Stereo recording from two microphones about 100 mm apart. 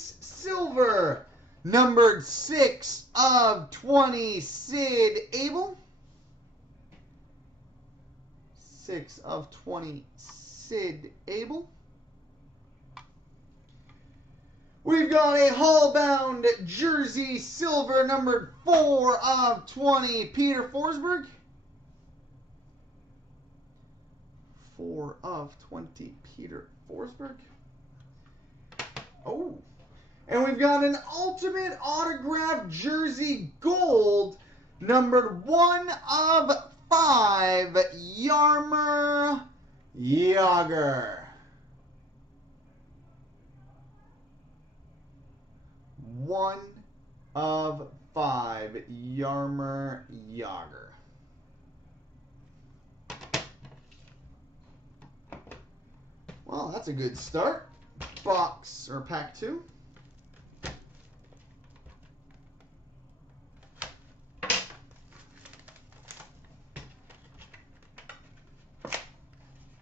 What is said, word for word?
Silver, numbered six of twenty, Sid Abel. six of twenty, Sid Abel. We've got a Hallbound jersey, silver, numbered four of twenty, Peter Forsberg. four of twenty, Peter Forsberg. Oh. And we've got an Ultimate Autograph jersey, gold, numbered one of five, Jaromir Jagr. One of five, Jaromir Jagr. Well, that's a good start. Box or pack two.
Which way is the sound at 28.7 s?
5° right (ahead or behind).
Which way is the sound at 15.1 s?
20° right (ahead or behind).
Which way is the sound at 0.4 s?
25° right (ahead or behind).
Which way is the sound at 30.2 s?
30° right (ahead or behind).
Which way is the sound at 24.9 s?
45° right (ahead or behind).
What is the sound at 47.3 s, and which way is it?
Speech, 35° right (ahead or behind).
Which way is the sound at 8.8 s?
35° right (ahead or behind).